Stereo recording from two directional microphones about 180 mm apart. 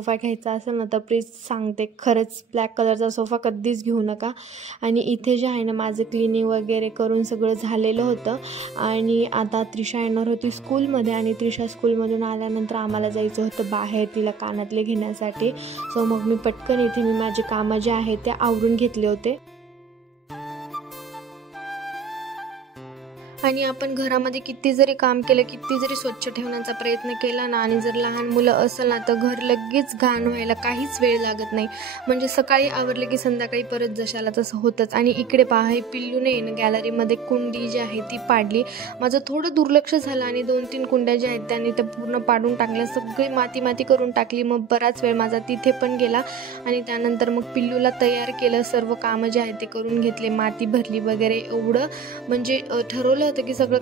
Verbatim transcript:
Sofa घ्यायचा असेल ना तर प्लीज सांगते, खरंच ब्लॅक कलरचा सोफा कधीच घेऊ नका. आणि इथे जे आहे ना माझं क्लिनिंग वगैरे करून सगळं झालेलं होतं आणि आता त्रिशा येणार होती स्कूलमध्ये आणि त्रिशा स्कूलमधून आल्यानंतर आम्हाला जायचं होतं बाहेर तिला कानातले घेण्यासाठी. सो मग मी पटकन इथे मी माझे कामं जे आहे ते आवरून घेतले होते. आणि आपण घरामध्ये किती जरी काम केलं, किती जरी स्वच्छ ठेवण्याचा प्रयत्न केला ना आणि जर लहान मुलं असेल ना तर घर लगेच घाण व्हायला काहीच वेळ लागत नाही. म्हणजे सकाळी आवरले की संध्याकाळी परत जशाला तसं होतंच. आणि इकडे पहा हे पिल्लूने ना गॅलरीमध्ये कुंडी जी आहे ती पाडली. माझं थोडं दुर्लक्ष झालं आणि दोन तीन कुंड्या ज्या आहेत त्यांनी त्या पूर्ण पाडून टाकल्या, सगळी माती माती करून टाकली. मग बराच वेळ माझा तिथे पण गेला आणि त्यानंतर मग पिल्लूला तयार केलं, सर्व कामं जे आहेत ते करून घेतले, माती भरली वगैरे. एवढं म्हणजे ठरवलं होतं की सगळं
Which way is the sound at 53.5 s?
55° right (ahead or behind).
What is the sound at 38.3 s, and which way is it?
A woman's voice, 55° right (ahead or behind).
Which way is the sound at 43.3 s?
55° right (ahead or behind).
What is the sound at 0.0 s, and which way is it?
A woman's voice, 40° right (ahead or behind).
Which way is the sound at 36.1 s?
60° right (ahead or behind).